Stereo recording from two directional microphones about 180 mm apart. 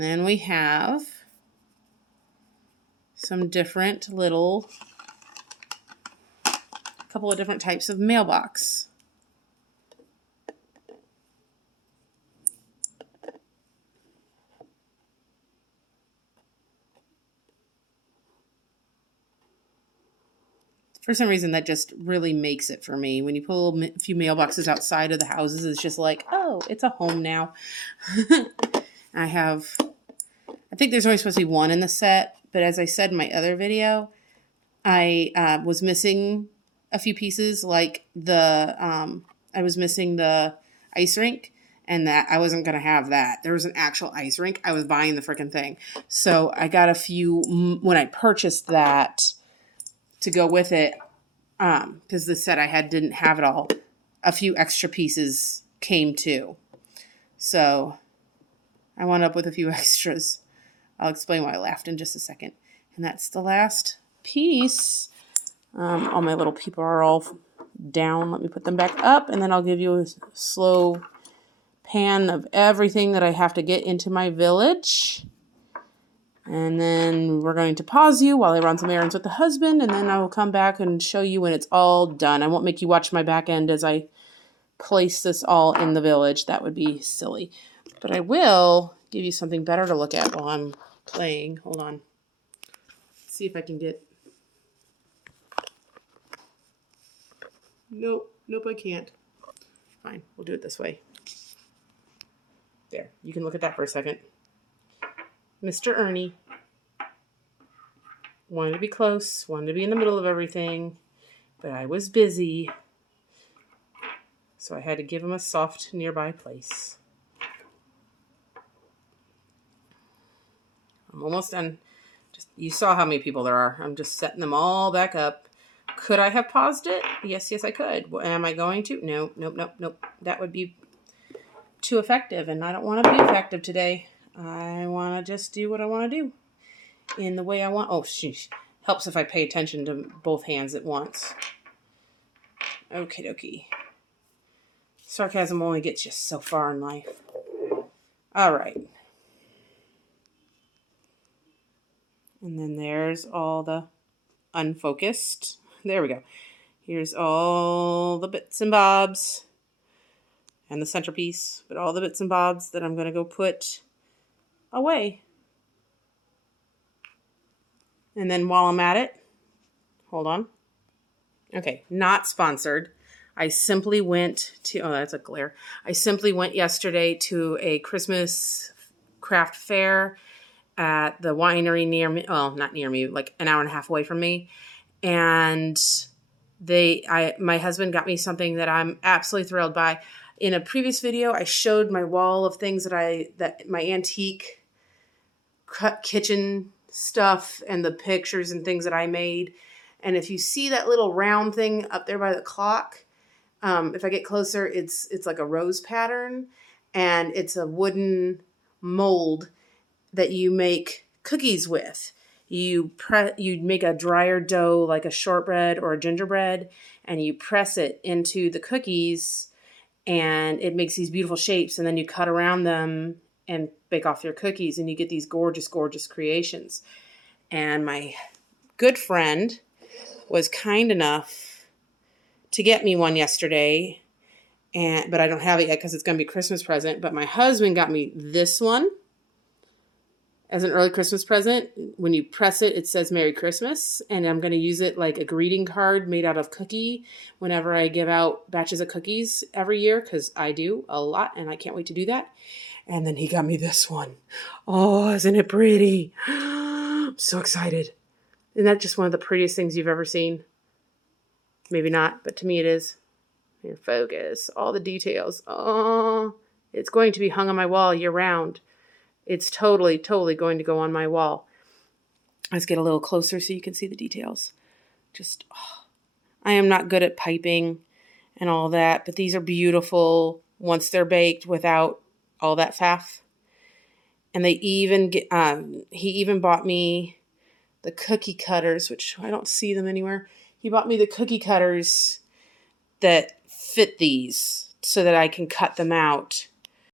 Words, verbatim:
Then we have some different little, couple of different types of mailbox. For some reason, that just really makes it for me. When you put a little, few mailboxes outside of the houses, it's just like, oh, it's a home now. I have, I think there's only supposed to be one in the set, but as I said in my other video, I uh, was missing a few pieces, like the, um, I was missing the ice rink, and that I wasn't going to have that. There was an actual ice rink. I was buying the freaking thing. So I got a few, when I purchased that, to go with it, um, because the set I had didn't have it all. A few extra pieces came too. So I wound up with a few extras. I'll explain why I laughed in just a second. And that's the last piece. Um, all my little people are all down. Let me put them back up, and then I'll give you a slow pan of everything that I have to get into my village. And then we're going to pause you while I run some errands with the husband, and then I will come back and show you when it's all done. I won't make you watch my back end as I place this all in the village. That would be silly. But I will give you something better to look at while I'm playing. Hold on. Let's see if I can get... Nope. Nope, I can't. Fine. We'll do it this way. There. You can look at that for a second. Mister Ernie wanted to be close, wanted to be in the middle of everything, but I was busy, so I had to give him a soft nearby place. I'm almost done. Just, you saw how many people there are. I'm just setting them all back up. Could I have paused it? Yes, yes, I could. Am I going to? No, nope, nope, nope. That would be too effective, and I don't want to be effective today. I want to just do what I want to do in the way I want. Oh, sheesh. Helps if I pay attention to both hands at once. Okie dokie. Sarcasm only gets you so far in life. All right. And then there's all the unfocused. There we go. Here's all the bits and bobs and the centerpiece, but all the bits and bobs that I'm going to go put away. And then while I'm at it, hold on. Okay, not sponsored. I simply went to, oh, that's a glare. I simply went yesterday to a Christmas craft fair at the winery near me. Well, not near me, like an hour and a half away from me. And they, I, my husband got me something that I'm absolutely thrilled by. In a previous video, I showed my wall of things that I, that my antique kitchen stuff and the pictures and things that I made. And if you see that little round thing up there by the clock, um, if I get closer, it's, it's like a rose pattern, and it's a wooden mold that you make cookies with. You pre- you make a drier dough like a shortbread or a gingerbread, and you press it into the cookies, and it makes these beautiful shapes, and then you cut around them and bake off your cookies, and you get these gorgeous, gorgeous creations. And my good friend was kind enough to get me one yesterday, and but I don't have it yet because it's going to be a Christmas present. But my husband got me this one as an early Christmas present. When you press it, it says Merry Christmas, and I'm going to use it like a greeting card made out of cookie whenever I give out batches of cookies every year, because I do a lot, and I can't wait to do that. And then he got me this one. Oh, isn't it pretty? I'm so excited. Isn't that just one of the prettiest things you've ever seen? Maybe not, but to me it is. Here, focus. All the details. Oh, it's going to be hung on my wall year round. It's totally, totally going to go on my wall. Let's get a little closer so you can see the details. Just, oh, I am not good at piping and all that, but these are beautiful once they're baked without all that faff. And they even get, um, he even bought me the cookie cutters, which I don't see them anywhere. He bought me the cookie cutters that fit these so that I can cut them out.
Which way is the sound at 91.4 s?
55° right (ahead or behind).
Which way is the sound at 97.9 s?
65° right (ahead or behind).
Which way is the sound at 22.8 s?
45° right (ahead or behind).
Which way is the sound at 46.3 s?
45° right (ahead or behind).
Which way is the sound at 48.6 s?
35° right (ahead or behind).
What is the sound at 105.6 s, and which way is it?
Speech, 25° right (ahead or behind).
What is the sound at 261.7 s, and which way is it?
Speech, 10° right (ahead or behind).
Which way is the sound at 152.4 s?
10° right (ahead or behind).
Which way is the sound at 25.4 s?
40° right (ahead or behind).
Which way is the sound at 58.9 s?
45° right (ahead or behind).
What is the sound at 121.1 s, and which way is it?
Speech, 25° right (ahead or behind).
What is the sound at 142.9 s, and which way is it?
Speech, 25° right (ahead or behind).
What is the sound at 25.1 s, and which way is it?
Speech, 65° right (ahead or behind).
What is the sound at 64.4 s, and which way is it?
Speech, 60° right (ahead or behind).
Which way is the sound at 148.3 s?
20° right (ahead or behind).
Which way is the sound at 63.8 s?
40° right (ahead or behind).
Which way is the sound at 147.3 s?
5° right (ahead or behind).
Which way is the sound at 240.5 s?
25° right (ahead or behind).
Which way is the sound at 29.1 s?
55° right (ahead or behind).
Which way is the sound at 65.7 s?
15° right (ahead or behind).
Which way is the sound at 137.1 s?
25° right (ahead or behind).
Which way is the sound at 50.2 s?
50° right (ahead or behind).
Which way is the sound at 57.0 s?
45° right (ahead or behind).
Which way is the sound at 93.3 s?
65° right (ahead or behind).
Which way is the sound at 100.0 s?
55° right (ahead or behind).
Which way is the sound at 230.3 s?
Centre (ahead or behind).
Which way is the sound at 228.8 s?
Centre (ahead or behind).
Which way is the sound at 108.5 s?
30° right (ahead or behind).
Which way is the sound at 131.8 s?
20° right (ahead or behind).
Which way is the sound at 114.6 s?
25° right (ahead or behind).